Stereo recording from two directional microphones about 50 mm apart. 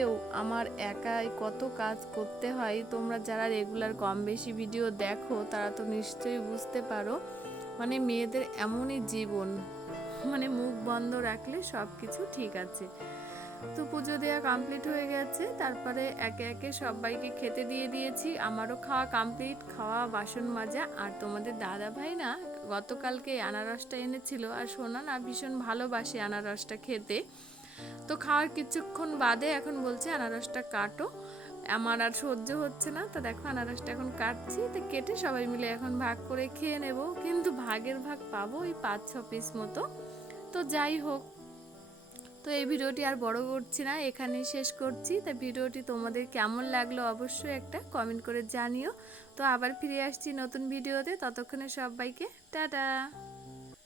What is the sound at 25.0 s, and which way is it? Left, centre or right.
A woman's voice, right.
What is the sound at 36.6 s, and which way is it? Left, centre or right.
Speech, right.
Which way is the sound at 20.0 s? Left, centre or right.
Right.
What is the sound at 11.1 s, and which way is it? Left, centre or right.
Speech, right.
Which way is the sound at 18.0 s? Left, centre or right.
Right.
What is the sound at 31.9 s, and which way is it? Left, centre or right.
A woman's voice, right.